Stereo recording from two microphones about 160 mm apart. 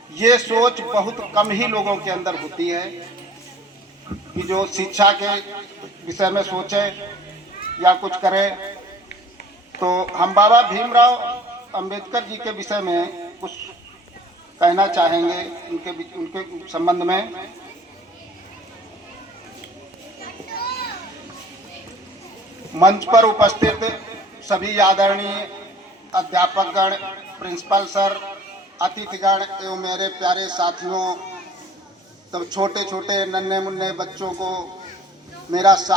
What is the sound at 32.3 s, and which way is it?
A man's voice, 25° right (ahead or behind).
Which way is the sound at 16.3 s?
20° right (ahead or behind).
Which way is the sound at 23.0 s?
20° right (ahead or behind).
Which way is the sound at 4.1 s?
25° right (ahead or behind).